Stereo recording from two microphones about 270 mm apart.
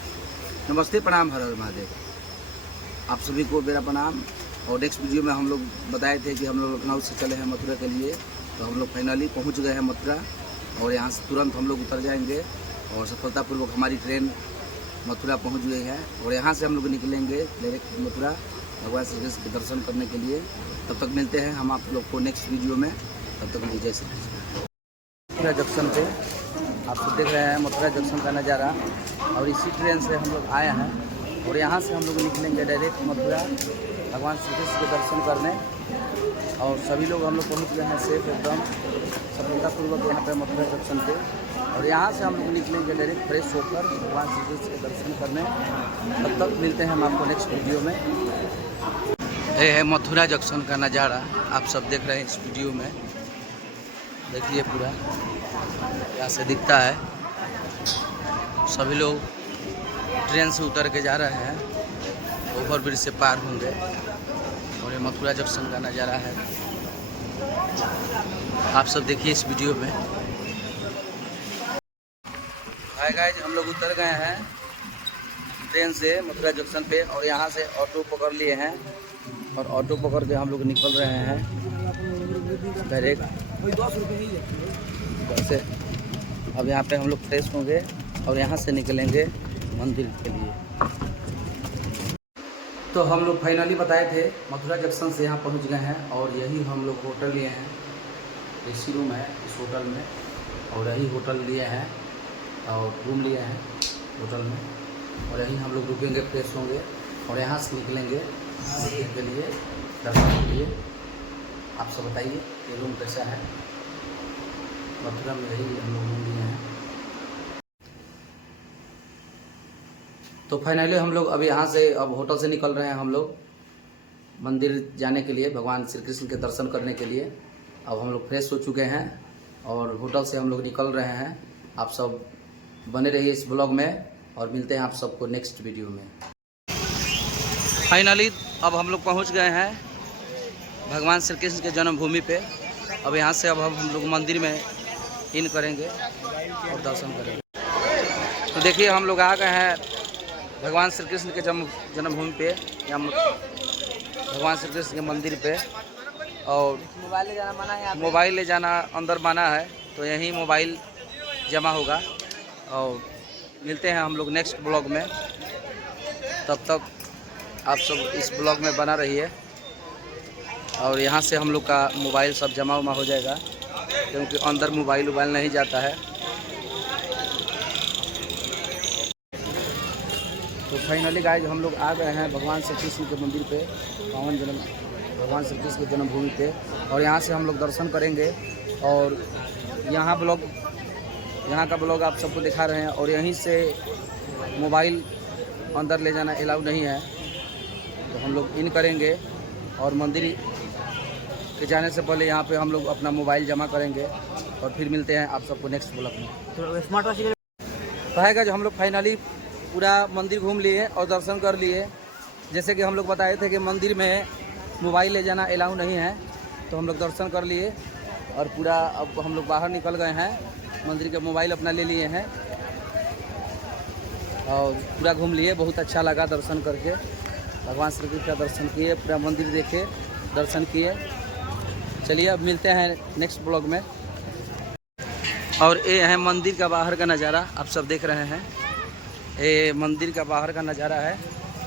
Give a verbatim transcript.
नमस्ते, प्रणाम, हर हर महादेव। आप सभी को मेरा प्रणाम। और नेक्स्ट वीडियो में हम लोग बताए थे कि हम लोग लखनऊ से चले हैं मथुरा के लिए, तो हम लोग फाइनली पहुंच गए हैं मथुरा और यहाँ से तुरंत हम लोग उतर जाएंगे और सफलतापूर्वक हमारी ट्रेन मथुरा पहुंच गई है और यहाँ से हम लोग निकलेंगे डायरेक्ट मथुरा भगवान श्री कृष्ण के दर्शन करने के लिए। तब तक मिलते हैं हम आप लोग को नेक्स्ट वीडियो में। तब तक जय श्री कृष्ण। मथुरा जंक्शन पे आप सब देख रहे हैं मथुरा जंक्शन का नज़ारा और इसी ट्रेन से हम लोग आए हैं और यहाँ से हम लोग निकलेंगे डायरेक्ट मथुरा भगवान श्री कृष्ण के दर्शन करने। और सभी लोग हम लोग पहुँच गए हैं सेफ एकदम सफलतापूर्वक यहाँ पे मथुरा जंक्शन पे और यहाँ से हम लोग निकलेंगे डायरेक्ट फ्रेश होकर भगवान श्री कृष्ण के दर्शन करने। तब तक मिलते हैं हम आपको नेक्स्ट वीडियो में। ये है मथुरा जंक्शन का नज़ारा, आप सब देख रहे हैं इस वीडियो में। देखिए पूरा यहाँ से दिखता है। सभी लोग ट्रेन से उतर के जा रहे हैं, ओवर ब्रिज से पार होंगे और ये मथुरा जंक्शन का नज़ारा है। आप सब देखिए इस वीडियो में। हाय गाइस, हम लोग उतर गए हैं ट्रेन से मथुरा जंक्शन पे और यहाँ से ऑटो पकड़ लिए हैं और ऑटो पकड़ के हम लोग निकल रहे हैं डायरेक्ट वैसे। अब यहाँ पे हम लोग फ्रेश होंगे और यहाँ से निकलेंगे मंदिर के लिए। तो हम लोग फाइनली बताए थे मथुरा जंक्शन से यहाँ पहुँच गए हैं और यही हम लोग होटल लिए हैं। एसी रूम है इस होटल में और यही होटल लिए हैं और रूम लिए हैं होटल में और यहीं हम लोग रुकेंगे, फ्रेश होंगे और यहाँ से निकलेंगे मंदिर के लिए दर्शन के लिए। आप सब बताइए ये रूम कैसा है। मथुरा में यही हम लोग रूम लिए हैं। तो फाइनली हम लोग अब यहाँ से अब होटल से निकल रहे हैं हम लोग मंदिर जाने के लिए, भगवान श्री कृष्ण के दर्शन करने के लिए। अब हम लोग फ्रेश हो चुके हैं और होटल से हम लोग निकल रहे हैं। आप सब बने रहिए इस ब्लॉग में और मिलते हैं आप सबको नेक्स्ट वीडियो में। फाइनली अब हम लोग पहुंच गए हैं भगवान श्री कृष्ण के जन्मभूमि पे। अब यहाँ से अब हम लोग मंदिर में इन करेंगे और दर्शन करेंगे। तो देखिए हम लोग आ गए हैं भगवान श्री कृष्ण के जन्म जन्मभूमि पे, या भगवान श्री कृष्ण के मंदिर पे। और मोबाइल ले जाना मना है, मोबाइल ले जाना अंदर माना है, तो यहीं मोबाइल जमा होगा। और मिलते हैं हम लोग नेक्स्ट ब्लॉग में। तब तक आप सब इस ब्लॉग में बना रहिए। और यहाँ से हम लोग का मोबाइल सब जमा उमा हो जाएगा क्योंकि अंदर मोबाइल वोबाइल नहीं जाता है। तो फाइनली गाइस हम लोग आ गए हैं भगवान श्री कृष्ण के मंदिर पे, पावन जन्म भगवान श्री कृष्ण के जन्मभूमि पे और यहाँ से हम लोग दर्शन करेंगे। और यहाँ ब्लॉग यहाँ का ब्लॉग आप सबको दिखा रहे हैं और यहीं से मोबाइल अंदर ले जाना अलाउ नहीं है, तो हम लोग इन करेंगे और मंदिर के जाने से पहले यहाँ पे हम लोग अपना मोबाइल जमा करेंगे और फिर मिलते हैं आप सबको नेक्स्ट ब्लॉग में। तो स्मार्ट वॉच रहेगा जो हम लोग फाइनली पूरा मंदिर घूम लिए और दर्शन कर लिए। जैसे कि हम लोग बताए थे कि मंदिर में मोबाइल ले जाना अलाउ नहीं है, तो हम लोग दर्शन कर लिए और पूरा अब हम लोग बाहर निकल गए हैं। मंदिर के मोबाइल अपना ले लिए हैं और पूरा घूम लिए। बहुत अच्छा लगा दर्शन करके, भगवान श्री कृष्ण का दर्शन किए, पूरा मंदिर देखे, दर्शन किए। चलिए अब मिलते हैं नेक्स्ट ब्लॉग में। और ये है मंदिर का बाहर का नज़ारा, आप सब देख रहे हैं। ये मंदिर का बाहर का नज़ारा है।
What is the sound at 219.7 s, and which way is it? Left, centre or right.
Speech, centre.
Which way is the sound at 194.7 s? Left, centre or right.
Centre.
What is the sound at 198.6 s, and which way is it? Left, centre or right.
Speech, centre.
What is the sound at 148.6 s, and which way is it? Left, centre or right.
Speech, centre.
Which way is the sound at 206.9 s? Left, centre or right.
Centre.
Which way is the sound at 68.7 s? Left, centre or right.
Centre.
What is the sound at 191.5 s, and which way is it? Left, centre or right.
Speech, centre.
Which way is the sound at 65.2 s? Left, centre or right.
Centre.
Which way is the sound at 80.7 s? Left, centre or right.
Centre.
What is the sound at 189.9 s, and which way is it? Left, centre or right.
Speech, centre.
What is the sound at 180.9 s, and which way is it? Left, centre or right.
Speech, centre.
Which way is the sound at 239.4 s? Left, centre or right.
Centre.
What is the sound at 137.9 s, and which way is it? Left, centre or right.
Speech, centre.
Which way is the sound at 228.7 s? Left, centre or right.
Centre.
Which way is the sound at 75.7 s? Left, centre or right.
Centre.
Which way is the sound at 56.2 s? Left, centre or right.
Centre.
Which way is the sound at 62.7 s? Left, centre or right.
Centre.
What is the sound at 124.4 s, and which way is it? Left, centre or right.
A man's voice, centre.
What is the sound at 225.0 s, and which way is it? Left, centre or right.
Speech, centre.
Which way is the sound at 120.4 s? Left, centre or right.
Centre.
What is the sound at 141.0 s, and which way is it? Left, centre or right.
Speech, centre.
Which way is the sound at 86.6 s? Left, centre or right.
Centre.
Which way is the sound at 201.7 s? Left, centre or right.
Centre.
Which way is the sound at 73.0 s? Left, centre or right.
Centre.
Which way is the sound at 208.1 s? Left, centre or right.
Centre.